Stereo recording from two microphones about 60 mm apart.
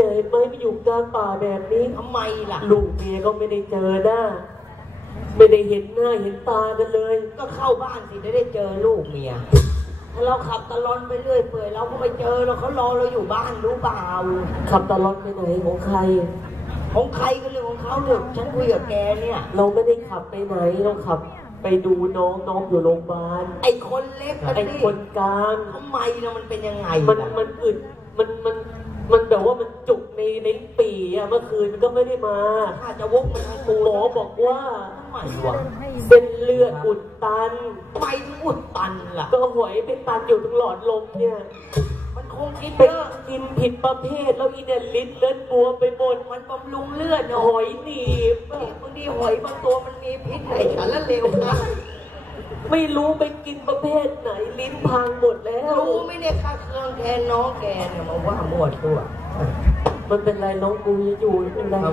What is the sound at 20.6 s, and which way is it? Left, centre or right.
A man's voice, left.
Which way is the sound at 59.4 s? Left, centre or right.
Left.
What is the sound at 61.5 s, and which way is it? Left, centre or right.
Speech, left.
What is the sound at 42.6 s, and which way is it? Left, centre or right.
A man's voice, left.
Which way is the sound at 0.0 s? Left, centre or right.
Left.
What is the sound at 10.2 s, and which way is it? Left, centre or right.
A woman's voice, left.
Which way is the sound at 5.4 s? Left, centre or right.
Left.